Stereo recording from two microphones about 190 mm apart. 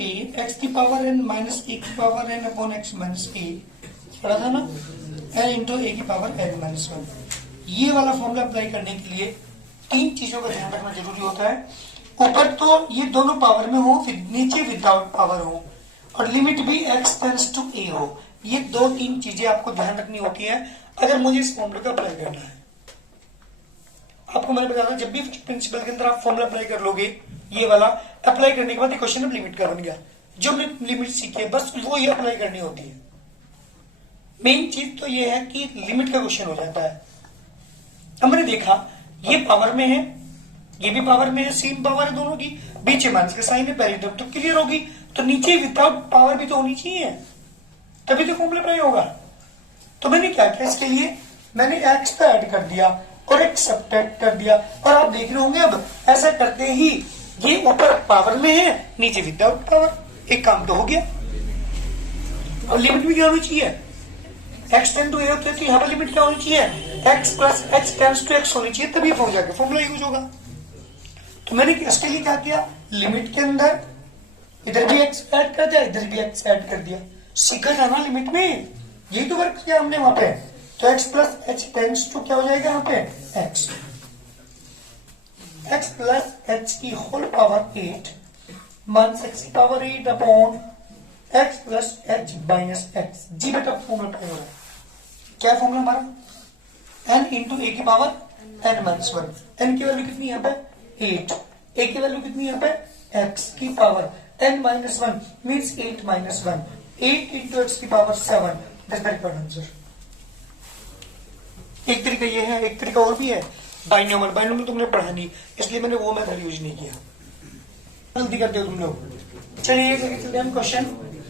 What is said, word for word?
X की power N minus ए की power N upon x minus ए पढ़ा था ना, एन इंटू ए की पावर एन माइनस वन। ये वाला फॉर्मूला अप्लाई करने के लिए तीन चीजों का ध्यान रखना जरूरी होता है। ऊपर तो ये दोनों पावर में हो, नीचे विदाउट पावर हो, और लिमिट भी एक्स टेंड्स टू ए हो। ये दो तीन चीजें आपको ध्यान रखनी होती है अगर मुझे इस फॉर्मूले का अप्लाई करना है। आपको मैंने बताया था जब भी प्रिंसिपल के अंदर आप फॉर्मूला अप्लाई कर लोगे, ये वाला अप्लाई करने के बाद क्वेश्चन अब लिमिट का बन गया। जो हमने लिमिट सीखी है बस वो ही अप्लाई करनी होती है। मेन चीज तो ये है कि लिमिट का क्वेश्चन हो जाता है। हमने देखा ये पावर में है, ये भी पावर में है, सेम पावर है दोनों की, बीच में माइनस का साइन है, पहली टर्म तो क्लियर होगी, तो नीचे विदाउट पावर भी तो होनी चाहिए, तभी तो फॉर्मूला अप्लाई होगा। तो मैंने क्या किया, इसके लिए मैंने एक्स पे ऐड कर दिया और एक सब्ट्रैक्ट कर दिया, और आप देख रहे होंगे अब ऐसा करते ही ये ऊपर पावर में है, नीचे विदाउट पावर, एक काम तो हो गया। और लिमिट भी क्या होनी चाहिए, एक्स टेंड टू ए होता है तो यहाँ पर लिमिट क्या होनी चाहिए, x plus x tends to x होनी चाहिए, तभी हो जाके फॉर्मूला यूज होगा। तो मैंने इसके लिए क्या किया, लिमिट के अंदर इधर भी एक्स ऐड कर दिया, इधर भी एक्स ऐड कर दिया। सीखा था ना लिमिट में, यही तो वर्क किया हमने वहां पे। तो x plus H tends to क्या हो जाएगा यहाँ पे, एक्स एक्स प्लस एच की whole power eight minus x की power eight upon x plus H minus x. जी बेटा फॉर्मूला हो रहा है, क्या फॉर्मूला हमारा, एन इंटू ए की power N minus one. N की वैल्यू कितनी यहाँ पे एट, ए की वैल्यू कितनी यहाँ पे एक्स की power N minus one means eight minus one, eight into x की power seven. That's the required answer. एक तरीका ये है, एक तरीका और भी है बाइनोमियल। बाइनोमियल तुमने पढ़ा नहीं इसलिए मैंने वो मेथड यूज नहीं किया, गलती करते हो तुम लोग। चलिए चलते हैं हम क्वेश्चन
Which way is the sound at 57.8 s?
25° right (ahead or behind).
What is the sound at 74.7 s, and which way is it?
A woman's voice, 20° right (ahead or behind).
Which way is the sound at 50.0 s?
35° right (ahead or behind).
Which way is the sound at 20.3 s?
40° right (ahead or behind).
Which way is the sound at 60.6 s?
40° right (ahead or behind).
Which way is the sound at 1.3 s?
25° right (ahead or behind).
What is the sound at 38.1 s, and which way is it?
Speech, 40° right (ahead or behind).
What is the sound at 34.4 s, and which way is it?
Speech, 35° right (ahead or behind).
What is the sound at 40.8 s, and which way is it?
Speech, 35° right (ahead or behind).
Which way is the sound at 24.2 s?
35° right (ahead or behind).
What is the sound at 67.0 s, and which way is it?
A woman's voice, 30° right (ahead or behind).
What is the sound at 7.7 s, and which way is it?
Speech, 25° right (ahead or behind).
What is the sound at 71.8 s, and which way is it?
A woman's voice, 15° right (ahead or behind).